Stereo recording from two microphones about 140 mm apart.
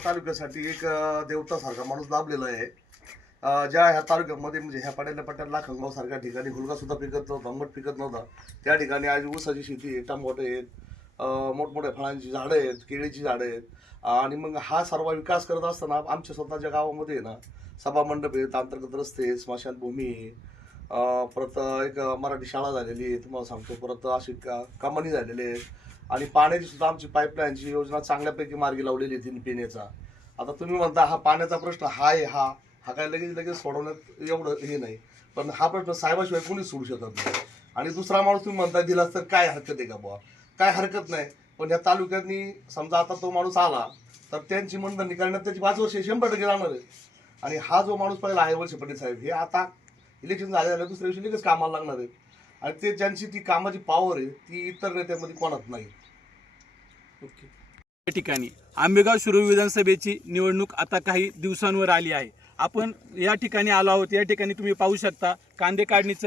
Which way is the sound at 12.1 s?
5° left (ahead or behind).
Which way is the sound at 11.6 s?
10° right (ahead or behind).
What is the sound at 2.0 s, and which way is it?
Speech, 20° right (ahead or behind).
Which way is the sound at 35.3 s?
20° right (ahead or behind).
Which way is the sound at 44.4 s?
15° right (ahead or behind).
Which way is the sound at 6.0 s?
15° right (ahead or behind).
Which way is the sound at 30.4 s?
5° right (ahead or behind).